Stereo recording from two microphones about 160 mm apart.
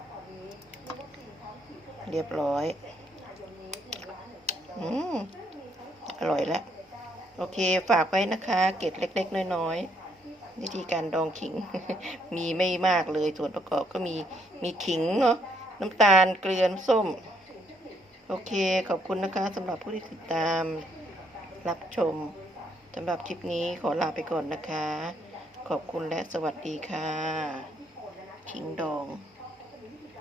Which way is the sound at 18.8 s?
5° right (ahead or behind).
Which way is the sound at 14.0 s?
45° right (ahead or behind).